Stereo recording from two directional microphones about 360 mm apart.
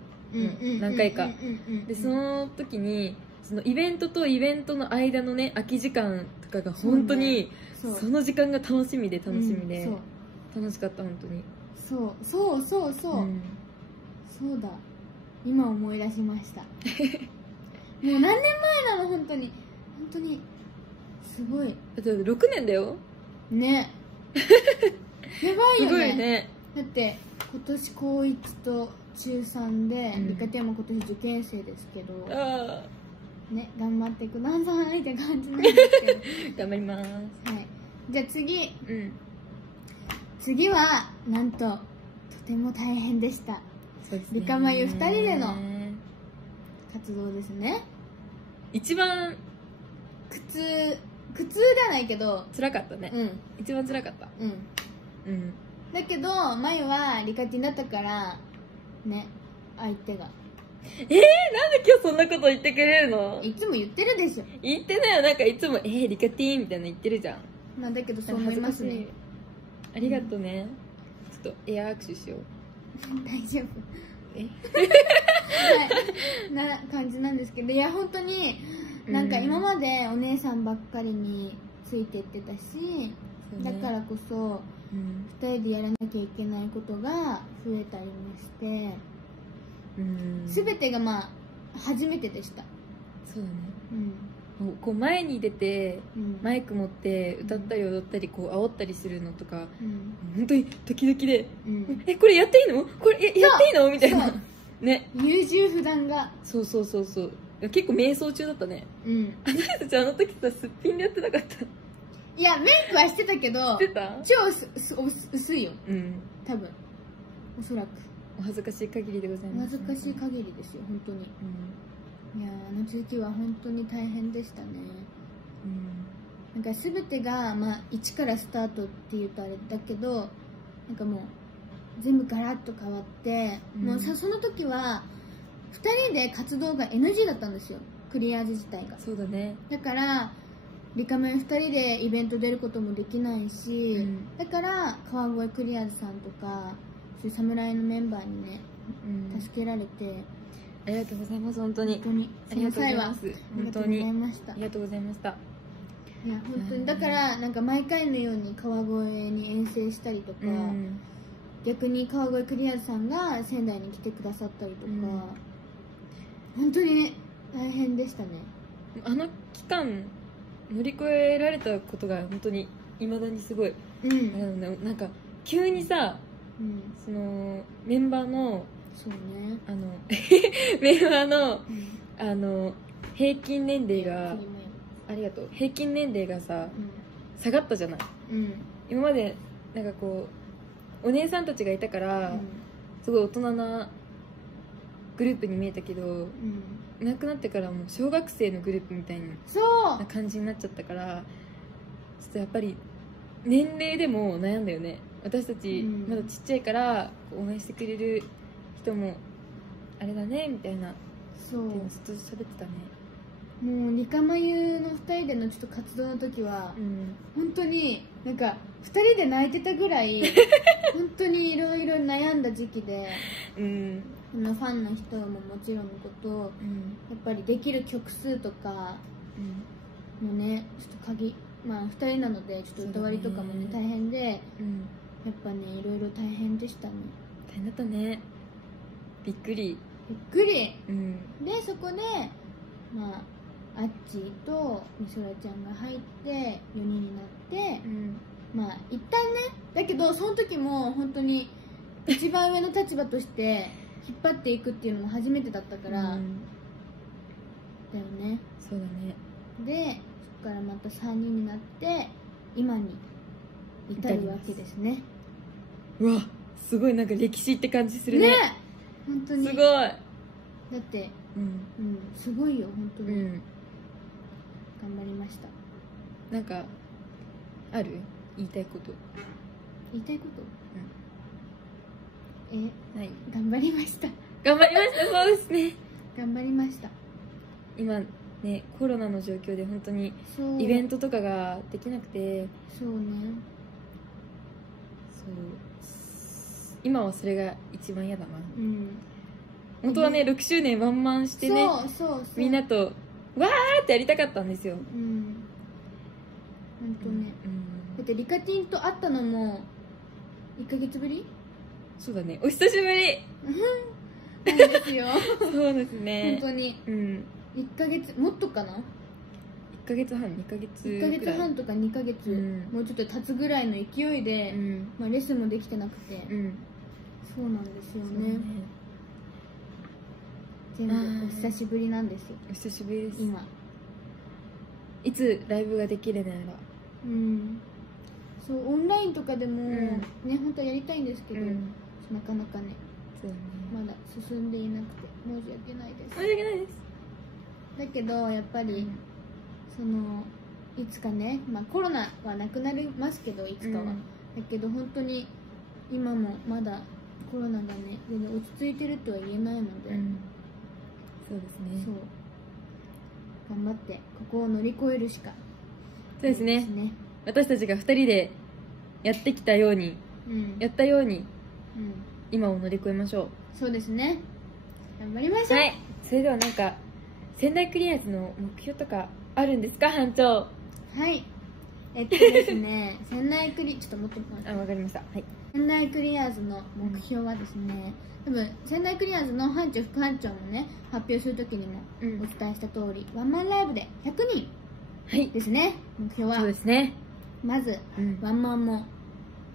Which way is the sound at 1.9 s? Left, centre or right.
Centre.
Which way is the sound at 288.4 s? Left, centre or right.
Centre.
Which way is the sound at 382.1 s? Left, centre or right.
Centre.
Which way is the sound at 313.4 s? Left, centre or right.
Centre.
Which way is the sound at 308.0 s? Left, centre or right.
Centre.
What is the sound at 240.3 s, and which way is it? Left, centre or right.
A woman's voice, centre.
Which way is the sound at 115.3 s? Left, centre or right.
Centre.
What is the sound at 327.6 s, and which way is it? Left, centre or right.
A woman's voice, centre.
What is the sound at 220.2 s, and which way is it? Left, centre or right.
Speech, centre.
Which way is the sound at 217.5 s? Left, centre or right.
Centre.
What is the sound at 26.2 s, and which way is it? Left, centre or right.
A woman's voice, centre.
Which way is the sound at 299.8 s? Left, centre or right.
Centre.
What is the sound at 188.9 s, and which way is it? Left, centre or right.
A woman's voice, centre.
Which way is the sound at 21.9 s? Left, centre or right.
Centre.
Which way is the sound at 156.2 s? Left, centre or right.
Centre.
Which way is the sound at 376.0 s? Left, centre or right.
Centre.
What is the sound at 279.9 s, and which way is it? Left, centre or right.
A child's voice, centre.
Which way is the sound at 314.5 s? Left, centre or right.
Centre.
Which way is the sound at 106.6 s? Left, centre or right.
Centre.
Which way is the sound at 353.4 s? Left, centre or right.
Centre.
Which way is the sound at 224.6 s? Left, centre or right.
Centre.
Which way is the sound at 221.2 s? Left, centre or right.
Centre.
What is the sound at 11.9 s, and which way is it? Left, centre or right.
Speech, centre.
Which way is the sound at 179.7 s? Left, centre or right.
Centre.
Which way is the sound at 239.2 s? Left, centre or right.
Centre.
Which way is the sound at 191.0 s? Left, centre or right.
Centre.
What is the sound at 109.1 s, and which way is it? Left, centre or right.
A woman's voice, centre.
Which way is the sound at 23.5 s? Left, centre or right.
Centre.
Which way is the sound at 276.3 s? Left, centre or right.
Centre.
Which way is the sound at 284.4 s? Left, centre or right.
Centre.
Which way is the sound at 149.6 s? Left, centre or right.
Centre.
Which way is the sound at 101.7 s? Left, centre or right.
Centre.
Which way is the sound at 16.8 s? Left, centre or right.
Centre.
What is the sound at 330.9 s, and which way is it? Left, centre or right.
A woman's voice, centre.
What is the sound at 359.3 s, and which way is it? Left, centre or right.
A woman's voice, centre.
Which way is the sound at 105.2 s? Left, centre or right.
Centre.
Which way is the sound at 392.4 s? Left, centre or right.
Left.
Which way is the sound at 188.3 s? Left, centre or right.
Centre.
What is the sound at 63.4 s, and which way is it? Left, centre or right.
A woman's voice, centre.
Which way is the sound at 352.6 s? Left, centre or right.
Centre.